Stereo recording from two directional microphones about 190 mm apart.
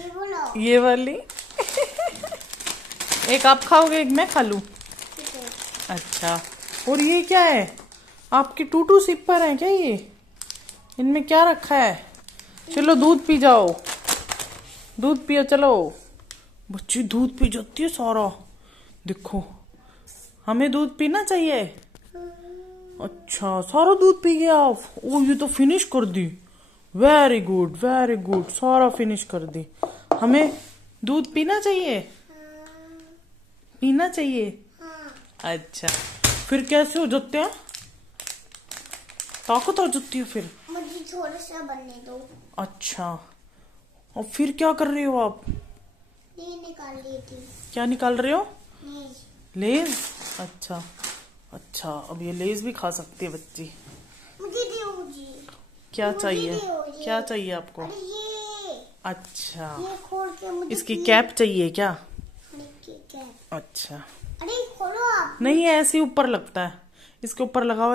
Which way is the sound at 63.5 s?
10° right (ahead or behind).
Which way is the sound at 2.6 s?
Centre (ahead or behind).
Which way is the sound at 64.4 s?
25° right (ahead or behind).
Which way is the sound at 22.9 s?
10° right (ahead or behind).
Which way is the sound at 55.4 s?
5° right (ahead or behind).